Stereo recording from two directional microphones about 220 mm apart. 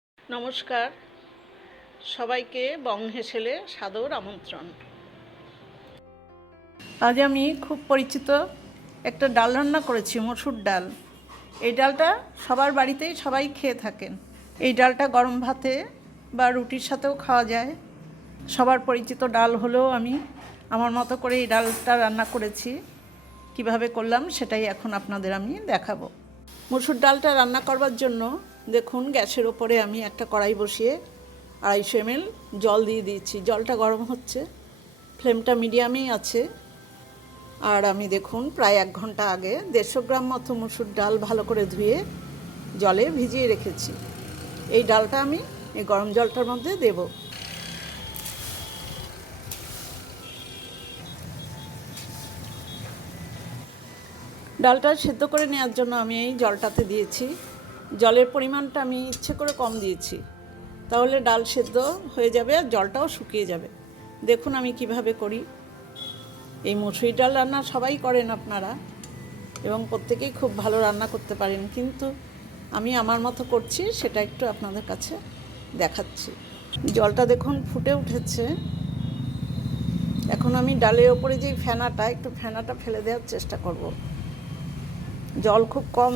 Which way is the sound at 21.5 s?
10° right (ahead or behind).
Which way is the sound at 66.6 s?
20° right (ahead or behind).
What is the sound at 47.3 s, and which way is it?
Wood, 45° left (ahead or behind).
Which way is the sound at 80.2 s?
20° right (ahead or behind).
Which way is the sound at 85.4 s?
15° right (ahead or behind).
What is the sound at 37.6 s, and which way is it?
A woman's voice, 25° right (ahead or behind).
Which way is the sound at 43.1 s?
15° right (ahead or behind).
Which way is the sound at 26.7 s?
15° right (ahead or behind).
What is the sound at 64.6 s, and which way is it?
A woman's voice, 25° right (ahead or behind).